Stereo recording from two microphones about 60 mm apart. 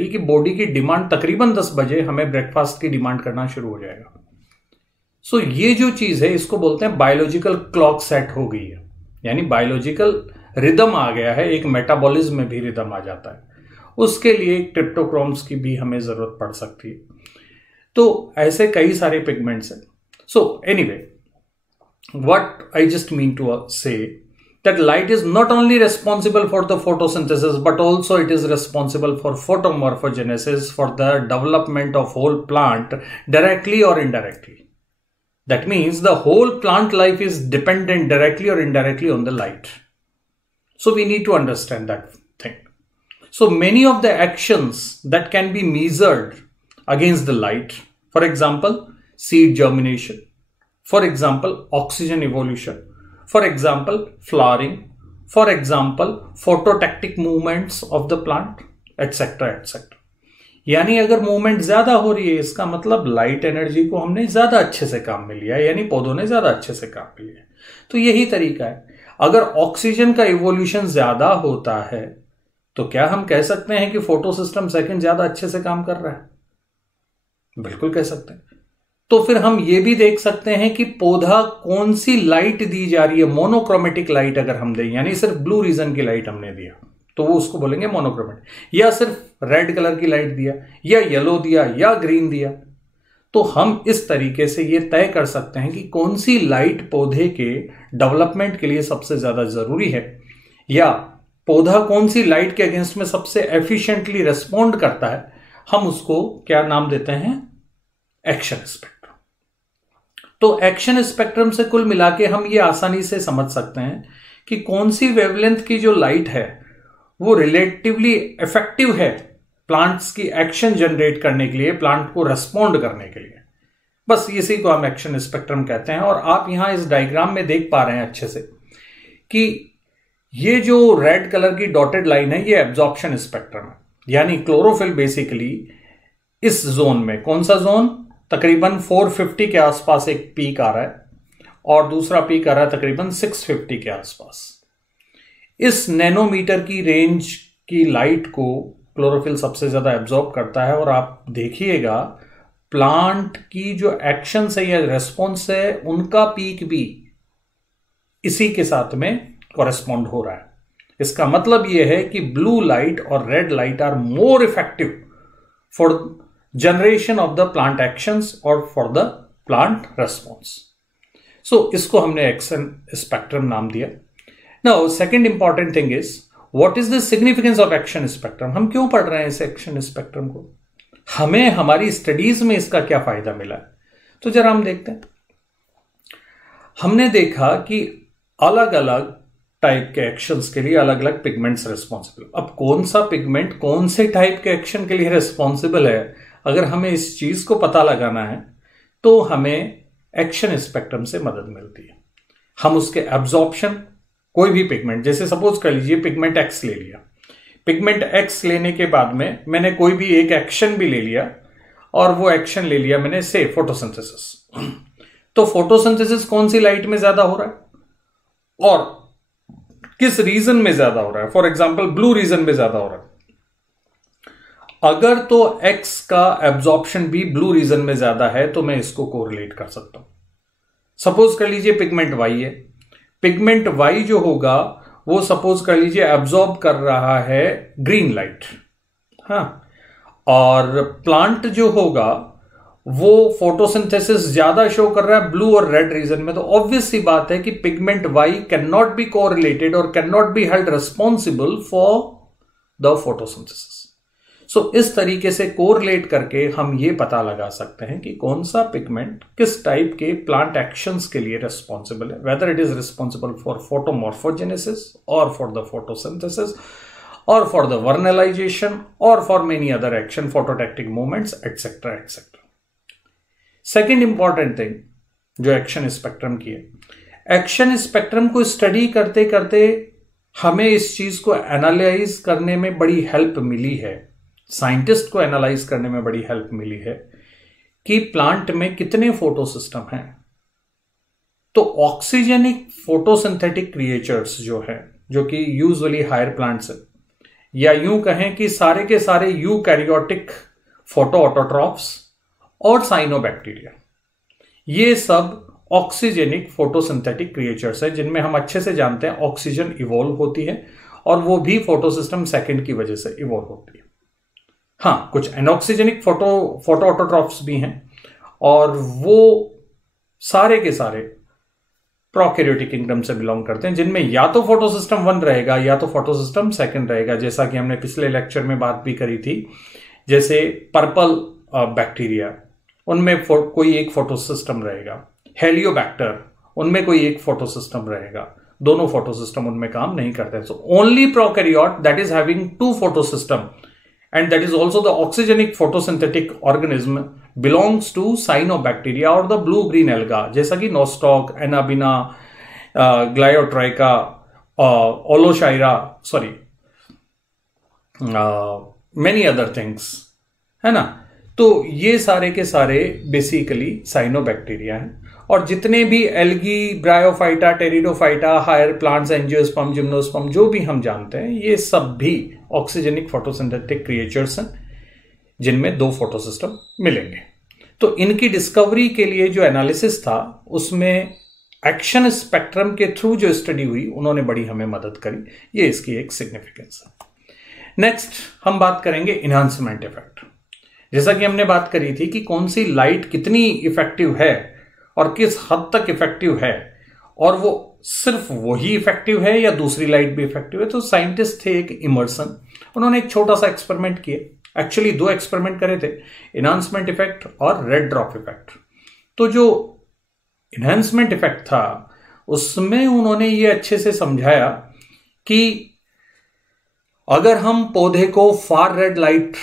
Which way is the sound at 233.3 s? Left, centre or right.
Centre.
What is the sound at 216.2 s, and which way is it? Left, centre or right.
Speech, centre.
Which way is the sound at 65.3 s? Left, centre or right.
Centre.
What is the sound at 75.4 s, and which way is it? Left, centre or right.
Speech, centre.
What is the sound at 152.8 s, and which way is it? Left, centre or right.
Speech, centre.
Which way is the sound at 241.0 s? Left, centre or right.
Centre.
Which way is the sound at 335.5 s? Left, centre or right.
Centre.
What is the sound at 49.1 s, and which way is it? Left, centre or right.
Speech, centre.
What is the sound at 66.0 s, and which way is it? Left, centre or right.
A man's voice, centre.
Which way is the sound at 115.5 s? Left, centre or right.
Centre.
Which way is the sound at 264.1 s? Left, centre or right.
Centre.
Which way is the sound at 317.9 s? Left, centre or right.
Centre.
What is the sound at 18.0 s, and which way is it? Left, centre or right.
Speech, centre.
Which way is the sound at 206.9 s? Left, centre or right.
Centre.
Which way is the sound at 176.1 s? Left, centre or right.
Centre.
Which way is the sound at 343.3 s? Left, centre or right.
Centre.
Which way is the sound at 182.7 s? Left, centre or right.
Centre.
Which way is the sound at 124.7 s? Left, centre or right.
Centre.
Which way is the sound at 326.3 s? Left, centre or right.
Centre.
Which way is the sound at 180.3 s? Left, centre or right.
Centre.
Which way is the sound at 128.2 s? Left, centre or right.
Centre.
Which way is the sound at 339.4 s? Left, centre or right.
Centre.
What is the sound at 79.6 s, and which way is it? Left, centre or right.
Speech, centre.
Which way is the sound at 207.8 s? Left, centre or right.
Centre.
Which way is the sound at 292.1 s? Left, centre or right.
Centre.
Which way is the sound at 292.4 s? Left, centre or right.
Centre.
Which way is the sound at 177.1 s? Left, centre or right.
Centre.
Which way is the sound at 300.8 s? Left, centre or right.
Centre.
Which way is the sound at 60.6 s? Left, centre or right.
Centre.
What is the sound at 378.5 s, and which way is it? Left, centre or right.
Speech, centre.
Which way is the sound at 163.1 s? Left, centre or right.
Centre.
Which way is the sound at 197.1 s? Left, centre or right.
Centre.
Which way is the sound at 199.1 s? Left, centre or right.
Centre.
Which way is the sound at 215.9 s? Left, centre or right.
Centre.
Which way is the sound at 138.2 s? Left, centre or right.
Centre.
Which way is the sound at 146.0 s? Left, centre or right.
Centre.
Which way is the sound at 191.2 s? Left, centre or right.
Centre.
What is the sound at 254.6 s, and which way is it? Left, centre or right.
Speech, centre.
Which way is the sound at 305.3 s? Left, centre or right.
Centre.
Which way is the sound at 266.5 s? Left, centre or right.
Centre.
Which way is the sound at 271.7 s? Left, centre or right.
Centre.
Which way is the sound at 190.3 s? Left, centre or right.
Centre.